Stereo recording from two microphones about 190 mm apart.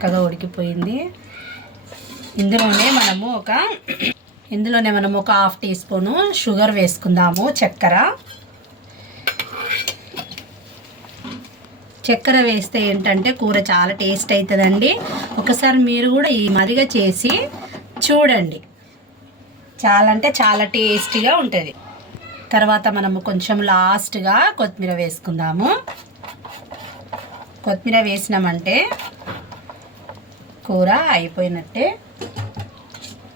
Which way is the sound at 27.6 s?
50° right (ahead or behind).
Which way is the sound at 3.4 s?
45° right (ahead or behind).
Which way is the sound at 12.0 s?
65° right (ahead or behind).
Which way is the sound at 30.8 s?
45° right (ahead or behind).